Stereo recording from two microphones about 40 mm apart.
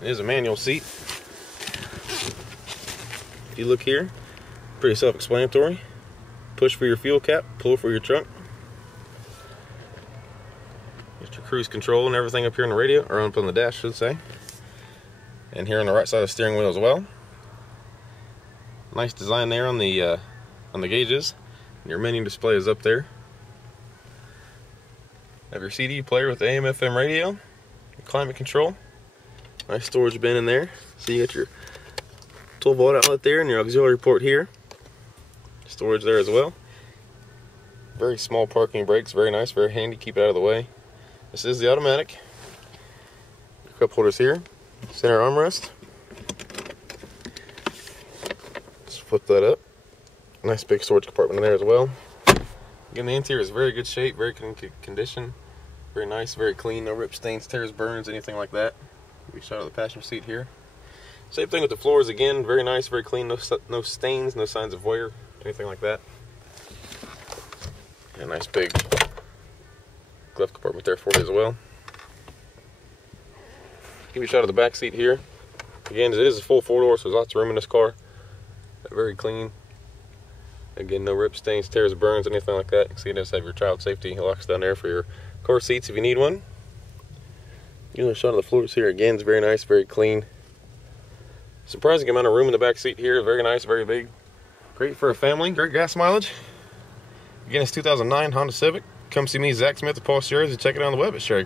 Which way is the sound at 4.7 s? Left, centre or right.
Centre.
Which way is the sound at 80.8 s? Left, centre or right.
Centre.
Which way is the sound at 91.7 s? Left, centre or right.
Centre.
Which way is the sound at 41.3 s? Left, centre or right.
Centre.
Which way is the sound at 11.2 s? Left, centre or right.
Centre.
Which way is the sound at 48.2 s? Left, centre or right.
Centre.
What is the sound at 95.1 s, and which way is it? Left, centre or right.
Speech, centre.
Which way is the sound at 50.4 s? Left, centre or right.
Centre.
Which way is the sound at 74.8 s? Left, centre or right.
Centre.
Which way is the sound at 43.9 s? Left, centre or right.
Centre.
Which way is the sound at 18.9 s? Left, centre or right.
Centre.